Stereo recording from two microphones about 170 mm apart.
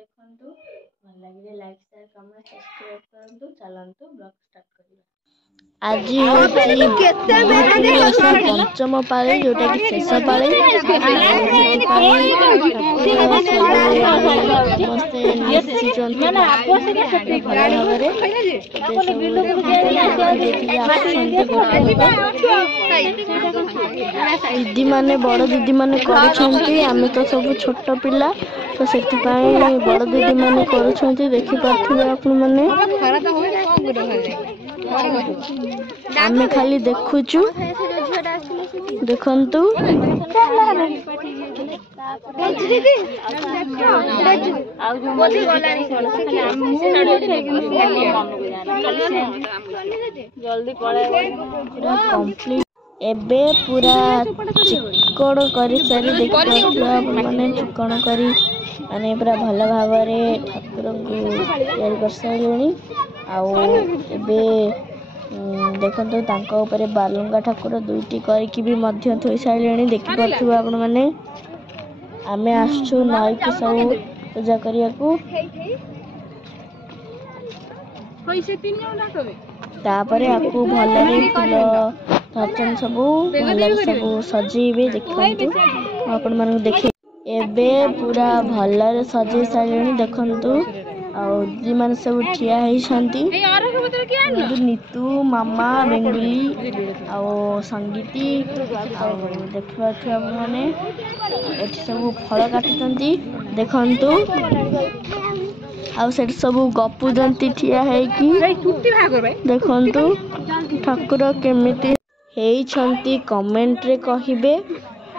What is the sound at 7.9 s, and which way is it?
Speech, 45° right (ahead or behind).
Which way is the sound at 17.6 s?
60° left (ahead or behind).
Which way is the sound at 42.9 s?
55° left (ahead or behind).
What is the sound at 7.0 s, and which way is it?
Speech, 55° left (ahead or behind).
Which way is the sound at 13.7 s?
25° left (ahead or behind).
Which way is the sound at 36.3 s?
Centre (ahead or behind).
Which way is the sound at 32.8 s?
65° right (ahead or behind).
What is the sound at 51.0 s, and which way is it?
Speech, 55° left (ahead or behind).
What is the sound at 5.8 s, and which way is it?
A woman's voice, centre (ahead or behind).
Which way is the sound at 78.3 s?
10° left (ahead or behind).